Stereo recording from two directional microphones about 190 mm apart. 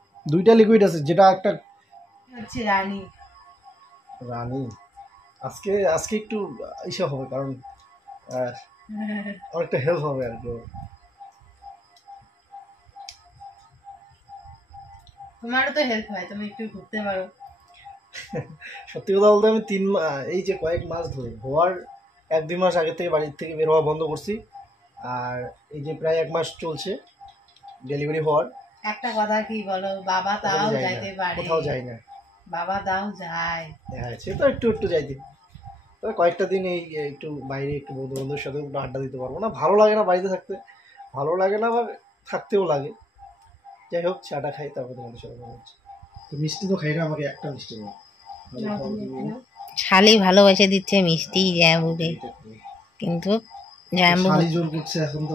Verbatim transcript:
দুইটা লিকুইড আছে, যেটা একটা হচ্ছে রানী। রানী আজকে আজকে একটু ইসে হবে, কারণ অনেকটা হেল্প হবে আর কি। তোমারও তো হেল্প হয়, তুমি একটু ঘুরতে পারো। সত্যি কথা বলতে আমি তিন এই যে কয়েক মাস ধরে হওয়ার এক দুই মাস আগে থেকে বাড়ির থেকে বের হওয়া বন্ধ করছি, আর এই যে প্রায় এক মাস চলছে ডেলিভারি হওয়ার। একটা কথা কি বলো, বাবা তাও যাইতে পারে, কোথাও যায় না, বাবা তাও যায়। হ্যাঁ সে তো একটু একটু যাইতে, তবে কয়েকটা দিন এই একটু বাইরে একটু বন্ধু বান্ধবের সাথে একটু আড্ডা দিতে পারবো না, ভালো লাগে না বাড়িতে থাকতে, ভালো লাগে না বা থাকতেও লাগে। যাই হোক চাটা খাই, তারপর তোমাদের সাথে কথা হচ্ছে। তো মিষ্টি তো খাই না, আমাকে একটা মিষ্টি দাও। শালি ভালোবাসে দিচ্ছে মিষ্টি জাম্বুকে, কিন্তু জাম্বু জোর করছে এখন।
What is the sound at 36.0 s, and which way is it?
A man's voice, 15° right (ahead or behind).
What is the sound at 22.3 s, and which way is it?
A man's voice, 15° right (ahead or behind).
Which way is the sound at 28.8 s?
20° left (ahead or behind).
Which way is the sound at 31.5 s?
15° right (ahead or behind).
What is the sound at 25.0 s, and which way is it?
A man's voice, 10° right (ahead or behind).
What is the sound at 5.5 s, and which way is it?
Speech, 15° right (ahead or behind).